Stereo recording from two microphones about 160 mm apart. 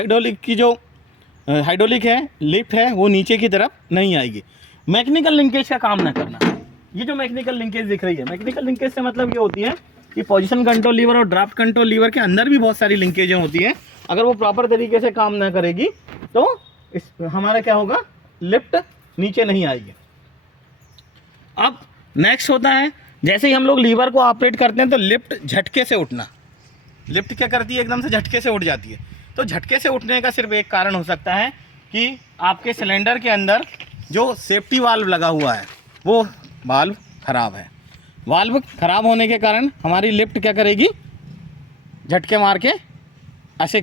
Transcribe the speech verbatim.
Hydraulic की जो hydraulic है लिफ्ट है वो नीचे की तरफ नहीं आएगी। मैकेनिकल लिंकेज का काम ना करना, ये जो मैकेनिकल लिंकेज दिख रही है, मैकेनिकल लिंकेज से मतलब ये होती है कि पोजीशन कंट्रोल लीवर और ड्राफ्ट कंट्रोल लीवर के अंदर भी बहुत सारी लिंकेजें होती हैं। अगर वो प्रॉपर तरीके से काम ना करेगी तो इस हमारा क्या होगा, लिफ्ट नीचे नहीं आएगी। अब नेक्स्ट होता है, जैसे ही हम लोग लीवर को ऑपरेट करते हैं तो लिफ्ट झटके से उठना। लिफ्ट क्या करती है, एकदम से झटके से उठ जाती है। तो झटके से उठने का सिर्फ एक कारण हो सकता है कि आपके सिलेंडर के अंदर जो सेफ्टी वाल्व लगा हुआ है वो वाल्व ख़राब है। वाल्व ख़राब होने के कारण हमारी लिफ्ट क्या करेगी, झटके मार के ऐसे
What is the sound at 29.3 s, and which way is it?
Speech, 55° left (ahead or behind).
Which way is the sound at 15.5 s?
40° left (ahead or behind).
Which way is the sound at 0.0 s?
45° left (ahead or behind).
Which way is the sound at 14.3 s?
50° left (ahead or behind).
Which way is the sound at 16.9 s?
30° left (ahead or behind).